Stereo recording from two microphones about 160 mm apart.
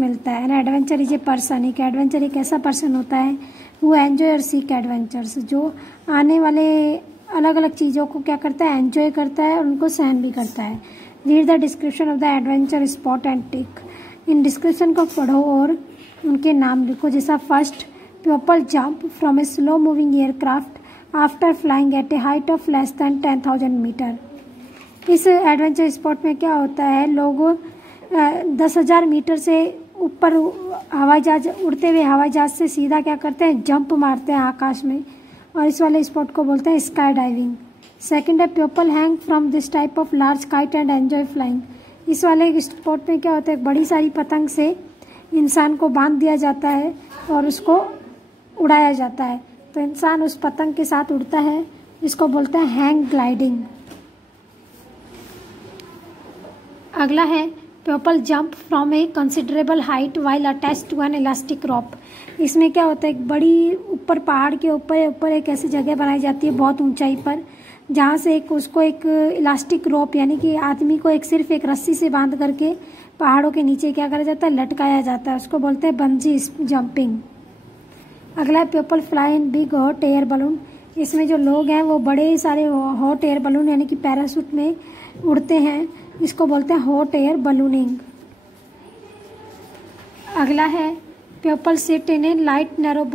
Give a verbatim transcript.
मिलता है। Adventure is a person. एक एडवेंचर एक ऐसा पर्सन होता है हु एंजॉय और सीक एडवेंचर्स, जो आने वाले अलग अलग चीज़ों को क्या करता है, एंजॉय करता है और उनको सहन भी करता है। Read the description of the adventure spot and tick. In description को पढ़ो और उनके नाम लिखो। जैसा first, people jump from a slow moving aircraft after flying eight A height of less than ten thousand metre. इस एडवेंचर स्पॉट में क्या होता है, लोग दस हज़ार मीटर से ऊपर हवाई जहाज उड़ते हुए हवाई जहाज से सीधा क्या करते हैं, जंप मारते हैं आकाश में, और इस वाले स्पॉट को बोलते हैं स्काई डाइविंग। सेकेंड है people hang from this type of large kite and enjoy flying. इस वाले स्पॉट में क्या होता है, बड़ी सारी पतंग से इंसान को बांध दिया जाता है और उसको उड़ाया जाता है, तो इंसान उस पतंग के साथ उड़ता है, इसको बोलते हैं हैंग ग्लाइडिंग। अगला है people jump from A considerable height while attached to N elastic रॉप। इसमें क्या होता है, एक बड़ी ऊपर पहाड़ के ऊपर ऊपर एक ऐसी जगह बनाई जाती है बहुत ऊंचाई पर, जहाँ से एक उसको एक इलास्टिक रॉप यानी कि आदमी को एक सिर्फ एक रस्सी से बांध करके पहाड़ों के नीचे क्या करा जाता है, लटकाया जाता है, उसको बोलते हैं बंजी जंपिंग। अगला है people fly in big hot air balloon. इसमें जो लोग हैं वो बड़े सारे हॉट एयर बलून यानी कि पैराशूट में उड़ते हैं, इसको बोलते हैं हॉट एयर बलूनिंग। अगला है people sit in A light narrow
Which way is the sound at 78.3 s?
15° left (ahead or behind).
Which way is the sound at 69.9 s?
15° left (ahead or behind).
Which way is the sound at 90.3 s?
10° left (ahead or behind).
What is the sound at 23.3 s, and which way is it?
A woman's voice, 20° left (ahead or behind).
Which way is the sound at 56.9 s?
5° left (ahead or behind).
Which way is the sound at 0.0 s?
10° left (ahead or behind).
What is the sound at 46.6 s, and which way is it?
A child's voice, 20° left (ahead or behind).